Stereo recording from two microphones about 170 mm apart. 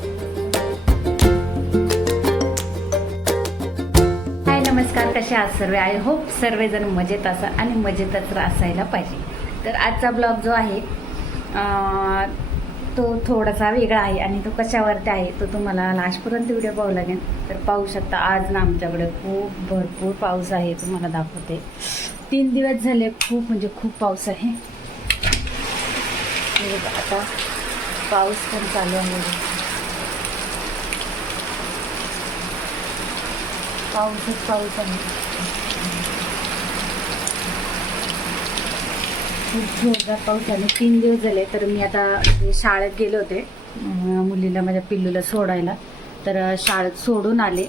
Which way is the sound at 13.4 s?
5° left (ahead or behind).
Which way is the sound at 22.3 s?
20° left (ahead or behind).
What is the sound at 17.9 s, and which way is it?
A woman's voice, 10° left (ahead or behind).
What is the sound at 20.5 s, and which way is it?
A woman's voice, 10° left (ahead or behind).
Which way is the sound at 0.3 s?
Centre (ahead or behind).